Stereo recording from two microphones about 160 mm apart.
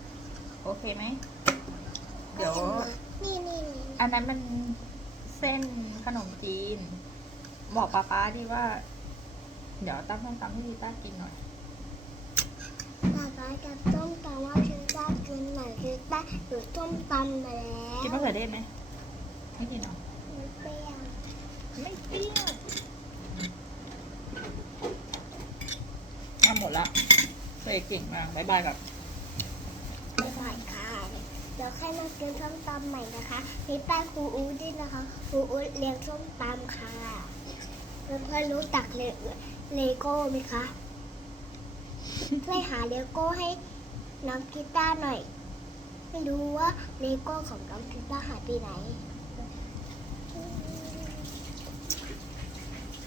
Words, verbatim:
โอเคไหมเดี๋ยวนี่นี่อันนั้นมันเส้นขนมจีนบอกป้าป้าดีว่าเดี๋ยวตั้งต้มตำให้ลิต้ากินหน่อยป้าป้าจะต้มตำว่าลิต้ากินหน่อยลิต้าหรือต้มตำมาแล้วกินมะเขือเทศไหมไม่กินหรอไม่เปรี้ยวไม่เปรี้ยวทำหมดละเซ่เก่งมากบ๊ายบายครับบ๊ายบายค่ะเดี๋ยวแค่มากินส้มตำใหม่นะคะมีป้ายครูอู๊ดด้วยนะคะครูอู๊ดเลี้ยงส้มตำค่ะเพื่อนๆรู้จักเลเลโก้ไหมคะช่วยหาเลโก้ให้น้องกีตาร์หน่อยไม่รู้ว่าเลโก้ของน้องกีตาร์หายไปไหน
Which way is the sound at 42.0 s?
25° left (ahead or behind).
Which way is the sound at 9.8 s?
20° left (ahead or behind).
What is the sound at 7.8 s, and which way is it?
Speech, 15° left (ahead or behind).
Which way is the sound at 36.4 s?
15° left (ahead or behind).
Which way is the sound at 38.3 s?
15° left (ahead or behind).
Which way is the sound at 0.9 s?
15° left (ahead or behind).